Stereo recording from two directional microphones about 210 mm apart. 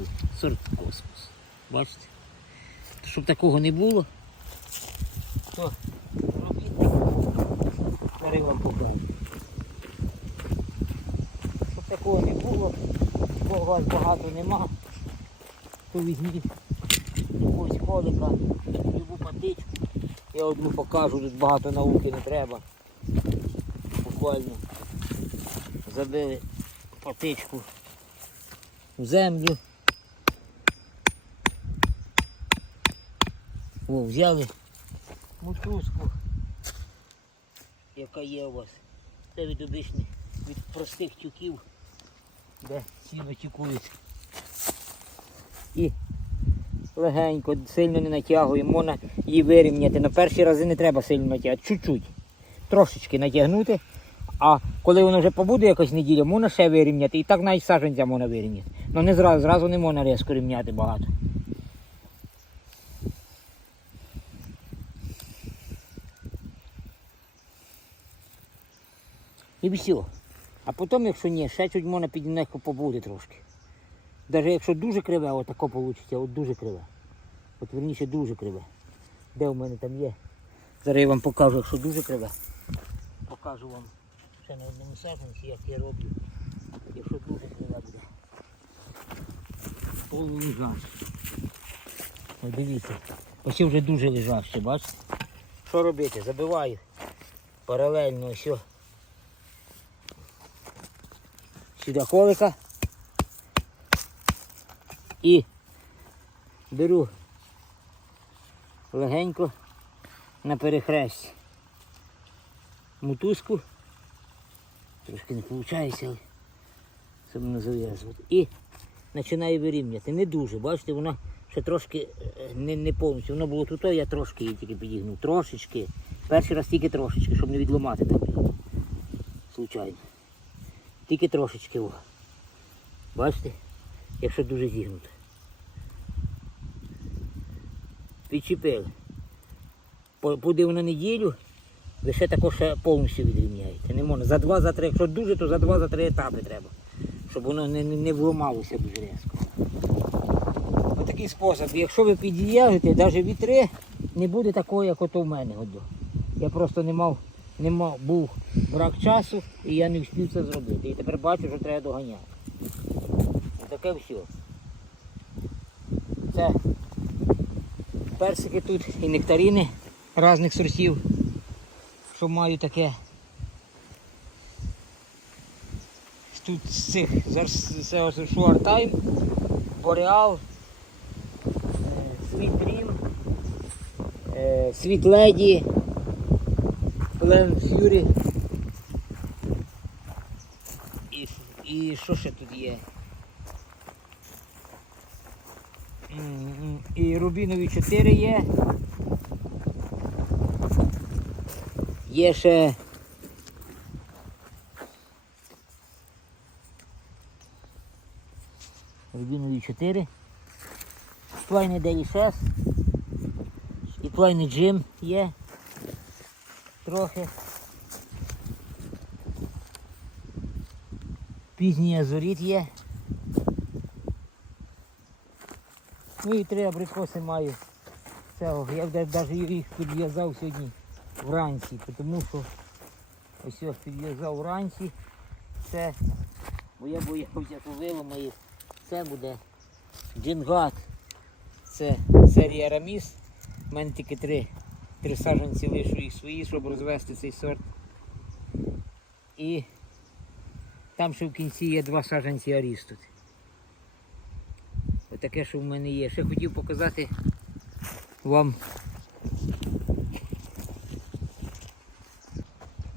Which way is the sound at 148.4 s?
Centre (ahead or behind).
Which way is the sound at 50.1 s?
15° right (ahead or behind).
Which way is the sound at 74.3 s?
15° right (ahead or behind).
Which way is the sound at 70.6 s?
20° right (ahead or behind).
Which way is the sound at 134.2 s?
Centre (ahead or behind).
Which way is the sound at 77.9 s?
5° left (ahead or behind).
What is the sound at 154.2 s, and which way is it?
Speech, 25° right (ahead or behind).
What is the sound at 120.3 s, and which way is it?
Speech, 15° right (ahead or behind).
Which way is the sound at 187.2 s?
30° right (ahead or behind).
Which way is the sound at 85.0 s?
40° left (ahead or behind).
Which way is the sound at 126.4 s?
5° left (ahead or behind).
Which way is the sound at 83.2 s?
30° left (ahead or behind).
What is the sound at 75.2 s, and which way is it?
Speech, centre (ahead or behind).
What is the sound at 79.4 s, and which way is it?
Speech, 15° right (ahead or behind).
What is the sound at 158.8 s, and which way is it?
Speech, 30° right (ahead or behind).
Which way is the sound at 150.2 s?
30° right (ahead or behind).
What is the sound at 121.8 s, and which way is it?
Speech, 5° left (ahead or behind).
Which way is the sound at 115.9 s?
Centre (ahead or behind).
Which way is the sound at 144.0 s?
10° right (ahead or behind).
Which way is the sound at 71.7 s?
15° right (ahead or behind).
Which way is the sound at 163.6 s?
10° right (ahead or behind).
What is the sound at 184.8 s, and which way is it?
Speech, 35° right (ahead or behind).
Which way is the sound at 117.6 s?
Centre (ahead or behind).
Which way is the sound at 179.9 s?
25° right (ahead or behind).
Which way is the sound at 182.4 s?
40° right (ahead or behind).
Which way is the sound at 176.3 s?
35° right (ahead or behind).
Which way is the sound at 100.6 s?
10° right (ahead or behind).